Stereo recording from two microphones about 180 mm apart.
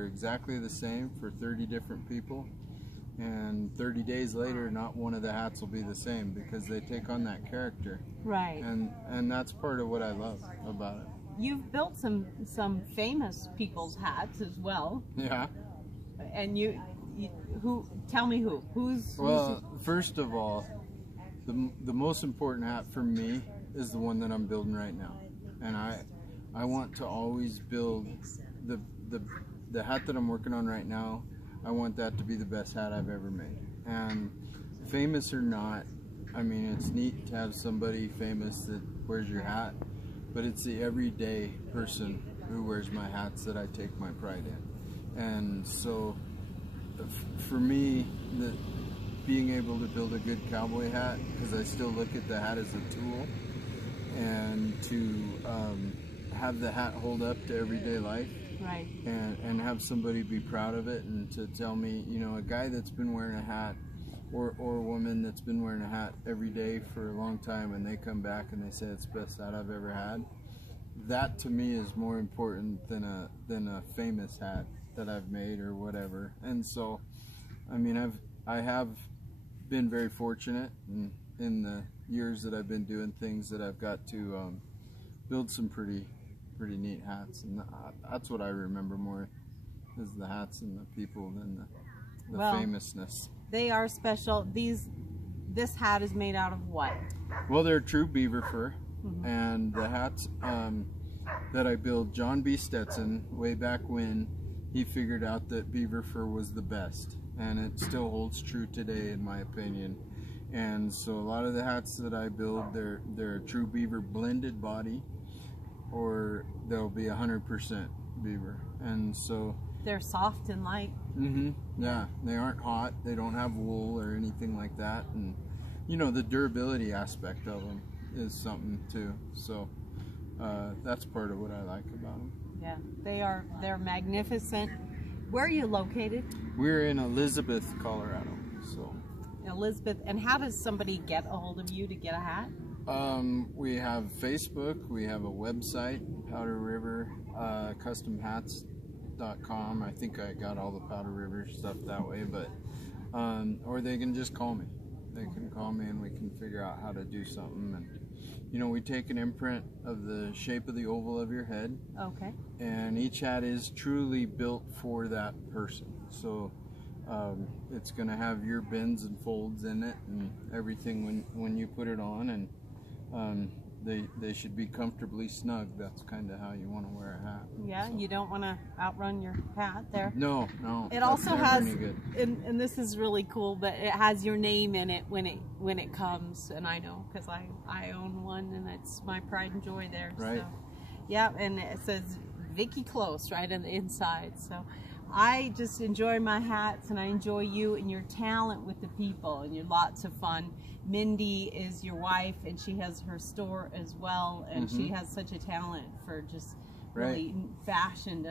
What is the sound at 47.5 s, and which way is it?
Speech, 10° left (ahead or behind).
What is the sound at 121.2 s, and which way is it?
Speech, 10° left (ahead or behind).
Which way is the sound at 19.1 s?
15° left (ahead or behind).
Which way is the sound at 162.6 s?
10° left (ahead or behind).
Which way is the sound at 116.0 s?
10° left (ahead or behind).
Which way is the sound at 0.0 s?
10° left (ahead or behind).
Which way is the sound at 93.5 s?
15° right (ahead or behind).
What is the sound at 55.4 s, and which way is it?
Speech, 15° left (ahead or behind).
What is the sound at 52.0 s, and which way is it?
Speech, 15° left (ahead or behind).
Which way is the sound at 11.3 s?
15° right (ahead or behind).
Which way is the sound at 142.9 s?
10° left (ahead or behind).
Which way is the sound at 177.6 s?
15° right (ahead or behind).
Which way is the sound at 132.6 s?
15° right (ahead or behind).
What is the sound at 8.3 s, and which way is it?
A woman's voice, 10° right (ahead or behind).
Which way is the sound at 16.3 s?
10° right (ahead or behind).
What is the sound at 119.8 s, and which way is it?
Speech, 15° right (ahead or behind).